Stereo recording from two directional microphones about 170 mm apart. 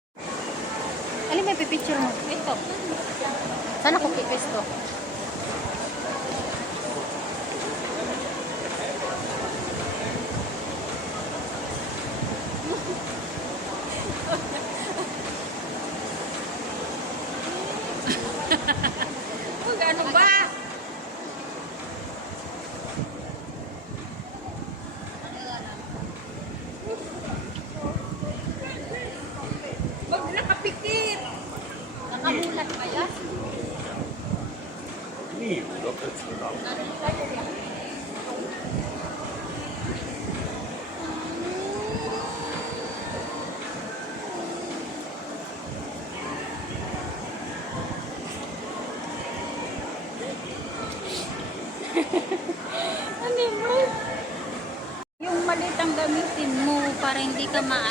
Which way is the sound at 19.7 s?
55° right (ahead or behind).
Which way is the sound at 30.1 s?
60° right (ahead or behind).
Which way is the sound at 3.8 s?
15° left (ahead or behind).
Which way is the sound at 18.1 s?
60° right (ahead or behind).